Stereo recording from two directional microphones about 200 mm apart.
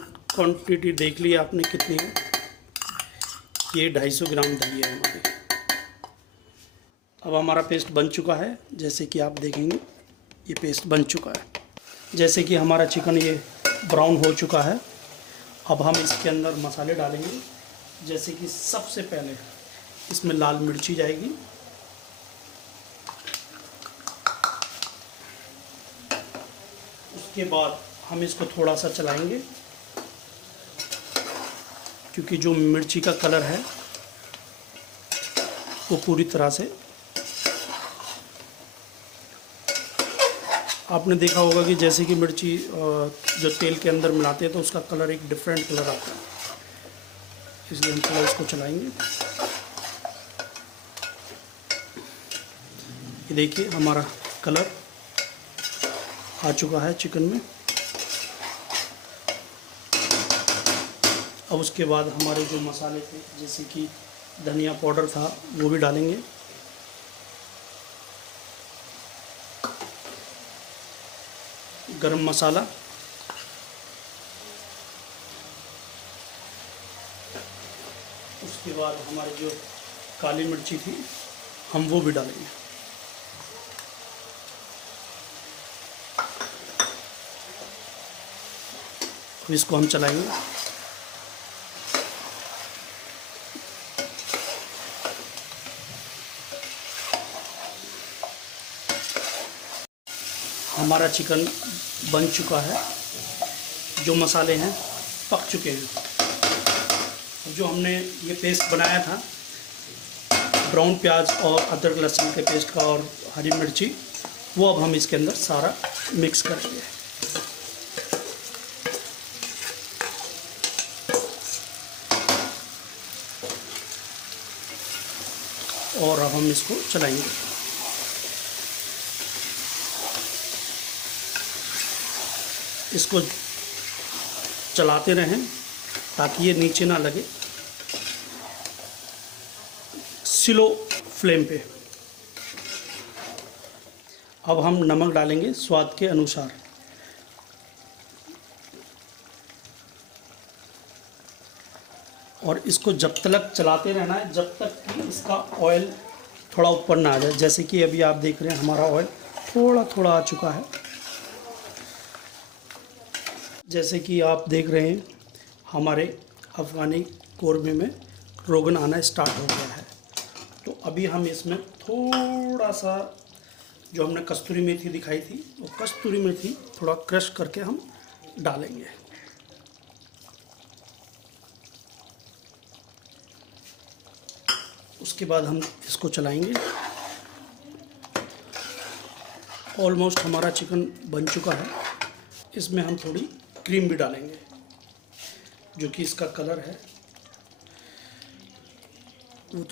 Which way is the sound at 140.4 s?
55° left (ahead or behind).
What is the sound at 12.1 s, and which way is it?
Speech, 55° left (ahead or behind).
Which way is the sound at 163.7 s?
50° left (ahead or behind).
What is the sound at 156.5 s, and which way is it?
Speech, 55° left (ahead or behind).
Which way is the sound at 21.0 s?
60° left (ahead or behind).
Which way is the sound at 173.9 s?
60° left (ahead or behind).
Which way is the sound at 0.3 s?
60° left (ahead or behind).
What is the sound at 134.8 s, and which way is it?
A man's voice, 55° left (ahead or behind).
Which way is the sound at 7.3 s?
55° left (ahead or behind).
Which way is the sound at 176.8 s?
60° left (ahead or behind).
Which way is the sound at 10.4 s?
55° left (ahead or behind).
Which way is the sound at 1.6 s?
5° right (ahead or behind).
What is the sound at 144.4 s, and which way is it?
A man's voice, 55° left (ahead or behind).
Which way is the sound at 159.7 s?
55° left (ahead or behind).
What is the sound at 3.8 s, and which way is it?
Speech, 60° left (ahead or behind).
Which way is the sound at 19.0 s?
50° left (ahead or behind).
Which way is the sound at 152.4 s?
60° left (ahead or behind).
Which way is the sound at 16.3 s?
60° left (ahead or behind).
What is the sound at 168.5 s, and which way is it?
Speech, 55° left (ahead or behind).